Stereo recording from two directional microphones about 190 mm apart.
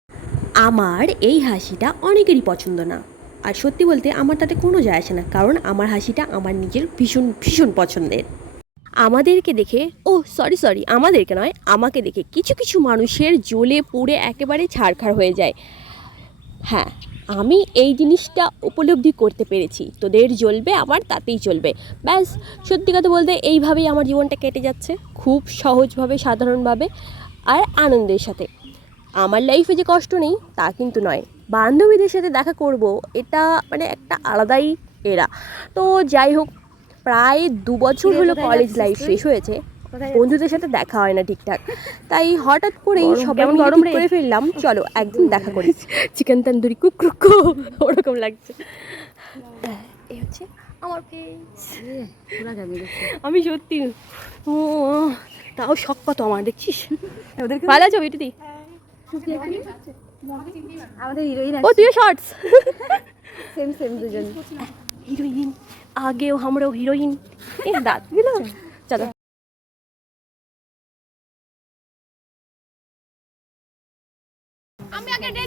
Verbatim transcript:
আমার এই হাসিটা অনেকেরই পছন্দ না, আর সত্যি বলতে আমার তাতে কোনো যায় আসে না, কারণ আমার হাসিটা আমার নিজের ভীষণ ভীষণ পছন্দের। আমাদেরকে দেখে ও সরি সরি আমাদেরকে নয় আমাকে দেখে কিছু কিছু মানুষের জ্বলে পুড়ে একেবারে ছারখার হয়ে যায়। হ্যাঁ, আমি এই জিনিসটা উপলব্ধি করতে পেরেছি, তোদের জ্বলবে আমার তাতেই চলবে, ব্যাস। সত্যি কথা বলতে এইভাবেই আমার জীবনটা কেটে যাচ্ছে, খুব সহজভাবে, সাধারণভাবে আর আনন্দের সাথে। আমার লাইফে যে কষ্ট নেই তা কিন্তু নয়, বান্ধবীদের সাথে দেখা করব এটা মানে একটা আলাদাই এরা। তো যাই হোক, প্রায় দু বছর হলো কলেজ লাইফ শেষ হয়েছে, বন্ধুদের সাথে দেখা হয় না ঠিকঠাক, তাই হঠাৎ করেই সবাই গরম করে ফেললাম চলো একদিন দেখা করি। চিকেন তন্দুরি কুক কুক ওরকম লাগছে। এই হচ্ছে আমার ফেস, আমি সত্যি ও তাও শখ কত আমার, দেখছিস ভালো আছো বিটুদি? আমাদের হিরোইন ও তুই শর্টস সেম সেম দুজন হিরোইন, আগেও আমরাও হিরোইন। এ দাঁত গেল, চলো। আমি আগে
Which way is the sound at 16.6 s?
30° right (ahead or behind).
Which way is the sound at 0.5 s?
60° right (ahead or behind).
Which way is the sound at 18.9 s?
25° right (ahead or behind).